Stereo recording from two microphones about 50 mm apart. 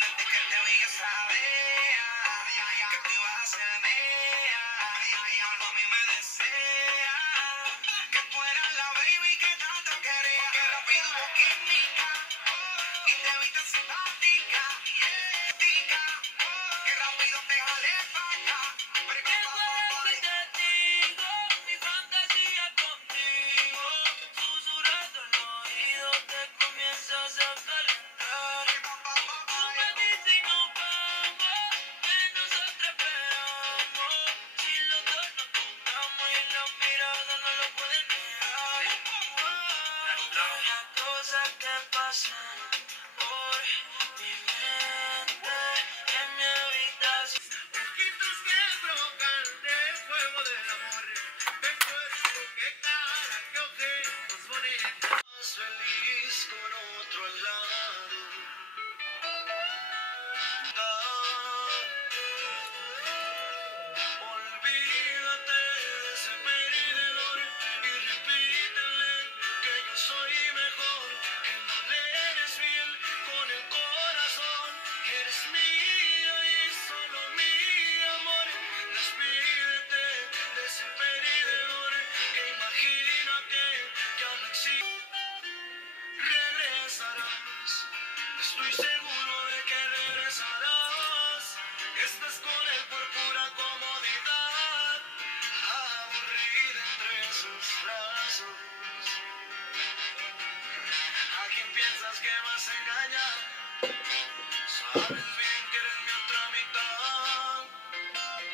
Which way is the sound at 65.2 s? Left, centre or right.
Left.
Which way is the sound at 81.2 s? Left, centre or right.
Left.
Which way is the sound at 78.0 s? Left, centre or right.
Left.